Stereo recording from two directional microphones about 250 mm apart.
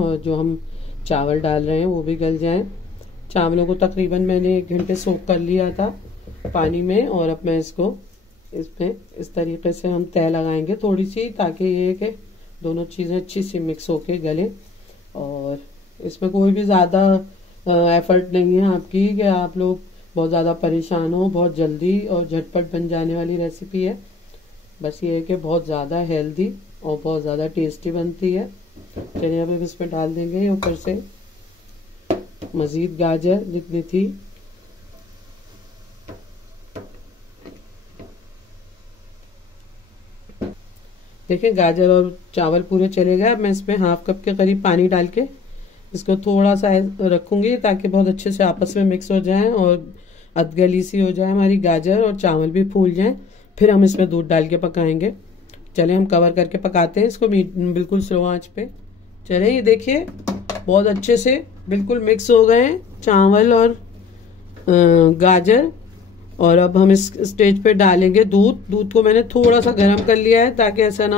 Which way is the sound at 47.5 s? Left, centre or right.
Left.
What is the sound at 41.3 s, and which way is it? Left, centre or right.
Speech, left.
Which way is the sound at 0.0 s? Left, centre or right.
Left.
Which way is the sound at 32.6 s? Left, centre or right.
Left.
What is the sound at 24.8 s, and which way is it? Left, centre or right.
Speech, left.